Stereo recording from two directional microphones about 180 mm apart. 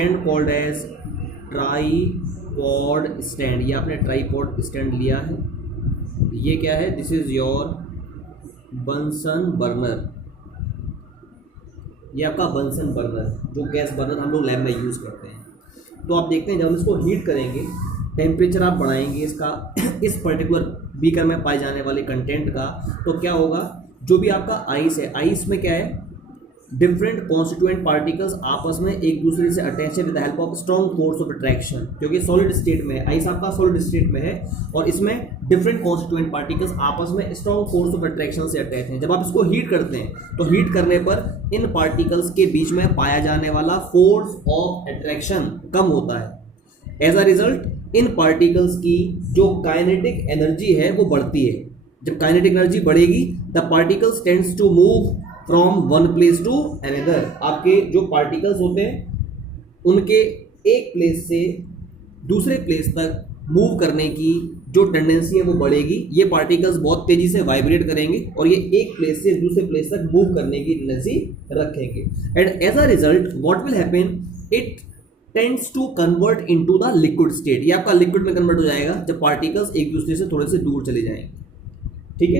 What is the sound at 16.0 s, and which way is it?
Speech, 50° left (ahead or behind).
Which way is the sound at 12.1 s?
45° left (ahead or behind).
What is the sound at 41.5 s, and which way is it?
Speech, 45° left (ahead or behind).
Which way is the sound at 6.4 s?
50° left (ahead or behind).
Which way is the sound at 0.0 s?
50° left (ahead or behind).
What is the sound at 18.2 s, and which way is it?
Speech, 50° left (ahead or behind).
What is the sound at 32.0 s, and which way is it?
Speech, 50° left (ahead or behind).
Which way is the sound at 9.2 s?
55° left (ahead or behind).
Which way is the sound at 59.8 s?
55° left (ahead or behind).